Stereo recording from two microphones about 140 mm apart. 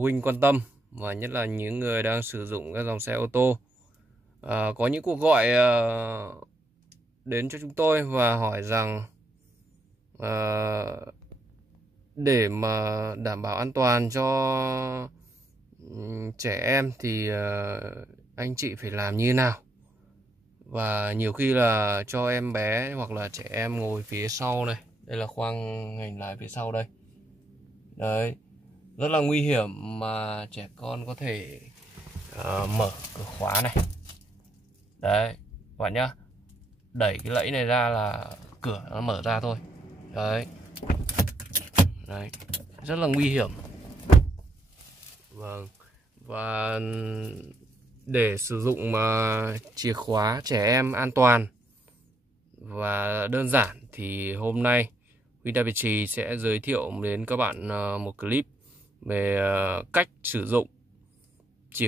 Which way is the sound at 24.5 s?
5° right (ahead or behind).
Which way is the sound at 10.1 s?
20° right (ahead or behind).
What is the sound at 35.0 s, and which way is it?
Speech, 5° left (ahead or behind).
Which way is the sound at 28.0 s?
15° left (ahead or behind).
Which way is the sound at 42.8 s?
10° right (ahead or behind).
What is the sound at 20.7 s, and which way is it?
Speech, 15° right (ahead or behind).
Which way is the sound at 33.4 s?
15° left (ahead or behind).